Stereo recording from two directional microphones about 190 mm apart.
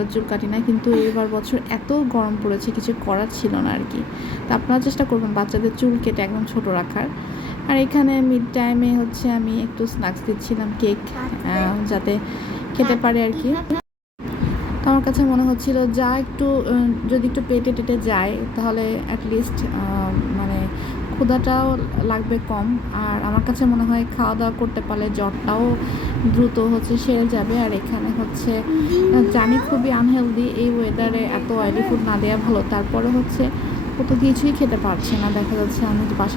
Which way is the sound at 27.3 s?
30° left (ahead or behind).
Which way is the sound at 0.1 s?
30° left (ahead or behind).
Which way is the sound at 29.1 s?
25° left (ahead or behind).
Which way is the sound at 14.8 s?
25° left (ahead or behind).